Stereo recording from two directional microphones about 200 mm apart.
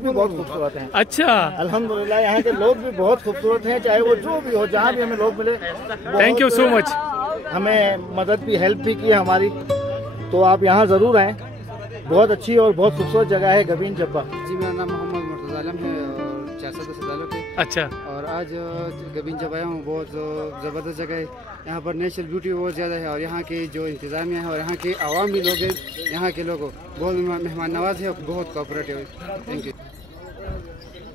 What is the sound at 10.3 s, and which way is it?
Speech, 30° right (ahead or behind).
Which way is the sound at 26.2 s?
35° right (ahead or behind).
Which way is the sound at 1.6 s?
30° right (ahead or behind).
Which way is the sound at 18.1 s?
30° right (ahead or behind).